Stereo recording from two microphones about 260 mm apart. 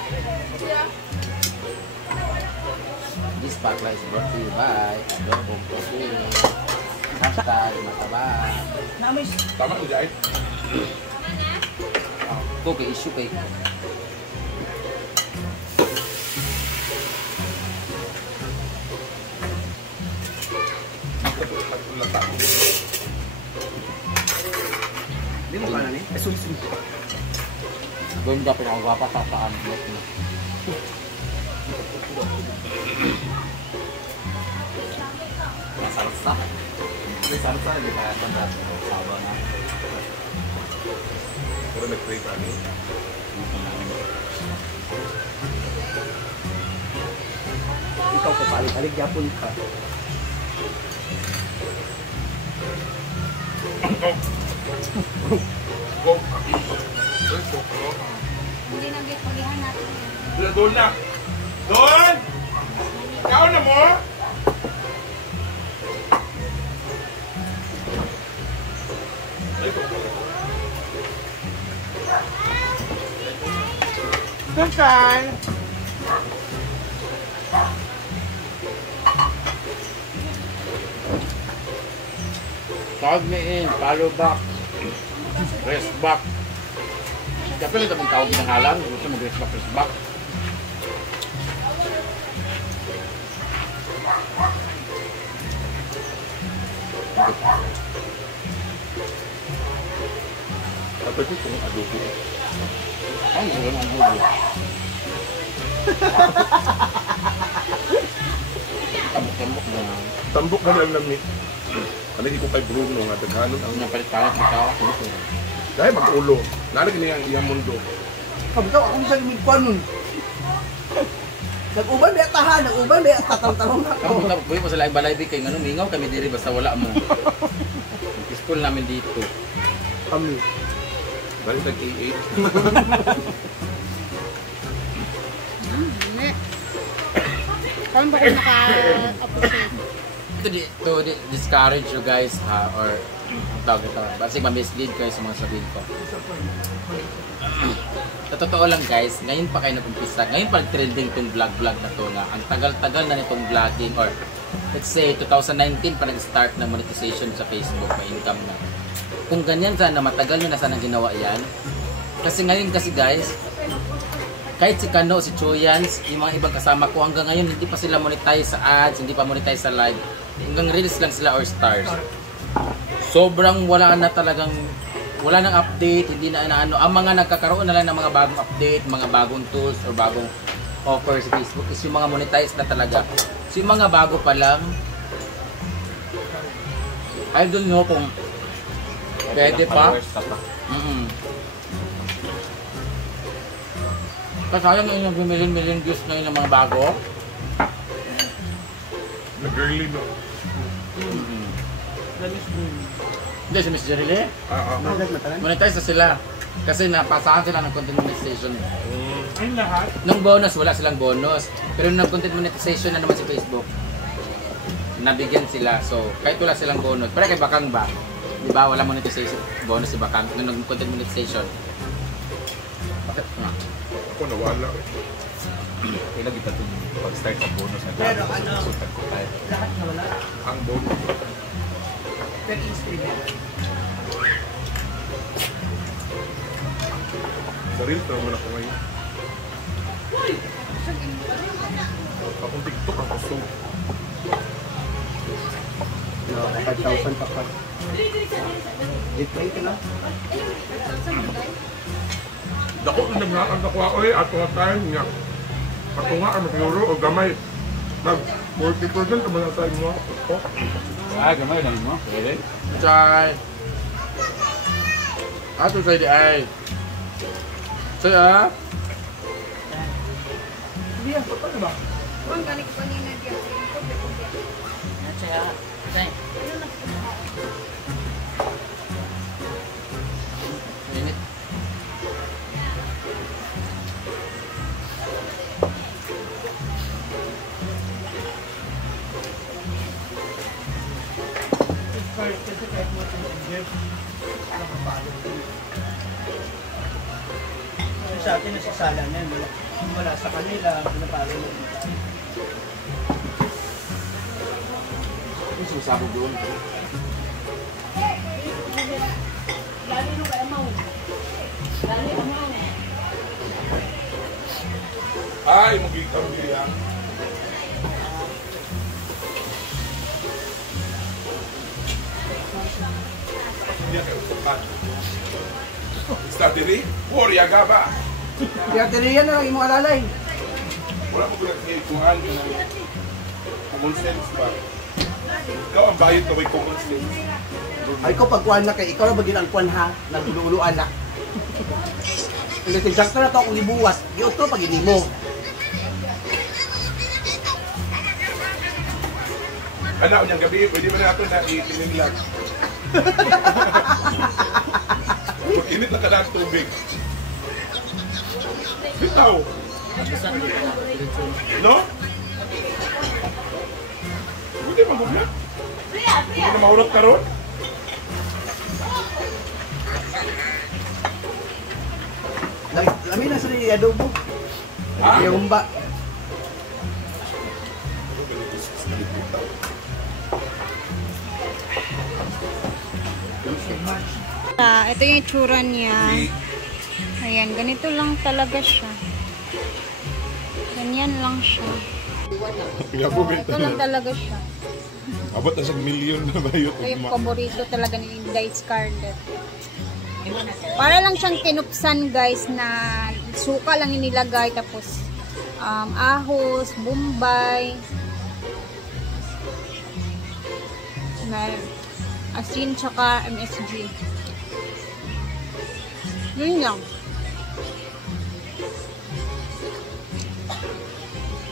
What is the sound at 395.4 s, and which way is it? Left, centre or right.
Speech, left.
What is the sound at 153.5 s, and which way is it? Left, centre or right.
Speech, centre.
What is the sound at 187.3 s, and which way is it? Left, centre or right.
A man's voice, centre.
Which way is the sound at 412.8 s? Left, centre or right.
Centre.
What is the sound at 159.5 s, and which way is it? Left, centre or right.
Speech, centre.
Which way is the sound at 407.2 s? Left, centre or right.
Centre.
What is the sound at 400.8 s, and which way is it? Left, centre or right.
A woman's voice, centre.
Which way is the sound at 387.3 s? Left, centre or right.
Centre.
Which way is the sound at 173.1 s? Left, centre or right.
Centre.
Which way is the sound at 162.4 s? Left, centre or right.
Right.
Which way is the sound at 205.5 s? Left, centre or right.
Centre.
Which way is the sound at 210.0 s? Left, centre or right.
Centre.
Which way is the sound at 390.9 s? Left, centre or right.
Centre.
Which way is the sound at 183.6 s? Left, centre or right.
Centre.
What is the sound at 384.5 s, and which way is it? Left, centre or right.
Speech, right.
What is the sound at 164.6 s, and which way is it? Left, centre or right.
Speech, right.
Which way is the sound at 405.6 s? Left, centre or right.
Centre.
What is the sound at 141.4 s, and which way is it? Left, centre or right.
Speech, centre.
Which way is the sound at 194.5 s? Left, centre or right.
Centre.